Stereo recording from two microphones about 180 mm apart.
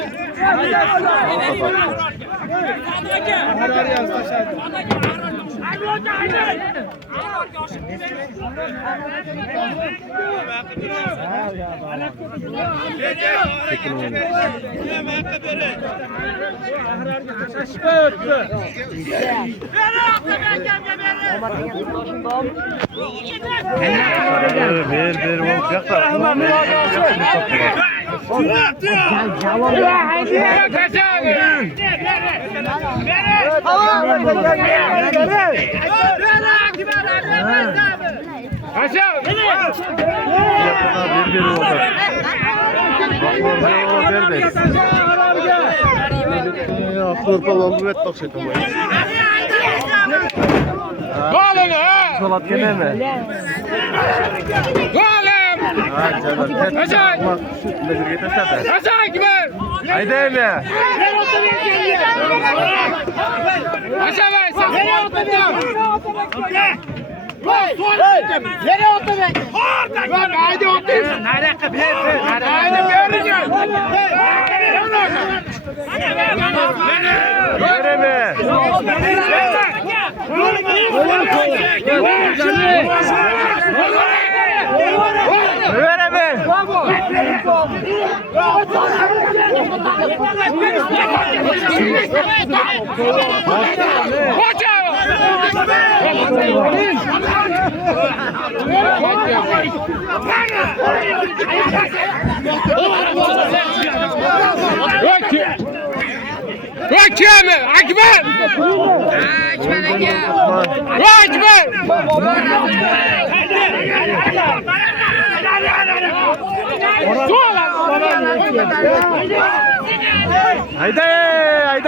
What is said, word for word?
Salat gene mi? Haydi öyle. Nereye oturacak? Haydi otur. Nereye kapıyı? Haydi göreceğim. Nereye mi? Öyle mi? Rakime Akber! Akber Akber! Haydi haydi!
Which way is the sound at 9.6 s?
55° left (ahead or behind).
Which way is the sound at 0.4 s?
90° left.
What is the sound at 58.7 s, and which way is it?
Speech, 85° left.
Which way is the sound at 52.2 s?
15° right (ahead or behind).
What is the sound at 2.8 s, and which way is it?
Speech, 85° left.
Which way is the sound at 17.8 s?
70° left (ahead or behind).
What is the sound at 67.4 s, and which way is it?
Speech, 30° left (ahead or behind).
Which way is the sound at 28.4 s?
55° left (ahead or behind).